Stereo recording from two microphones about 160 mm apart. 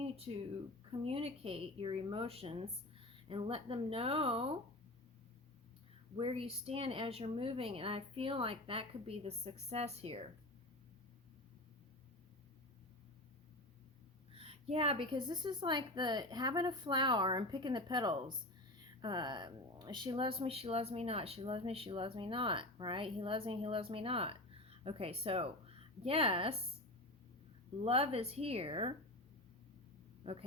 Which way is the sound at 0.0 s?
35° right (ahead or behind).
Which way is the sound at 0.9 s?
35° right (ahead or behind).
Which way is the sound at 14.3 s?
40° right (ahead or behind).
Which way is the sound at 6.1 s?
35° right (ahead or behind).